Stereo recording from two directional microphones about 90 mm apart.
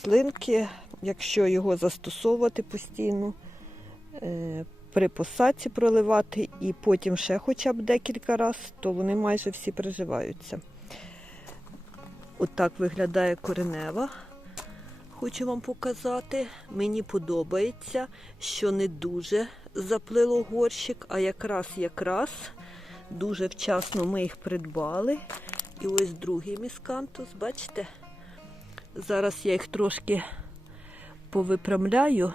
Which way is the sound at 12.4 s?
5° right (ahead or behind).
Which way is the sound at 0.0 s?
Centre (ahead or behind).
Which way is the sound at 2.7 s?
25° right (ahead or behind).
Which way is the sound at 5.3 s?
5° right (ahead or behind).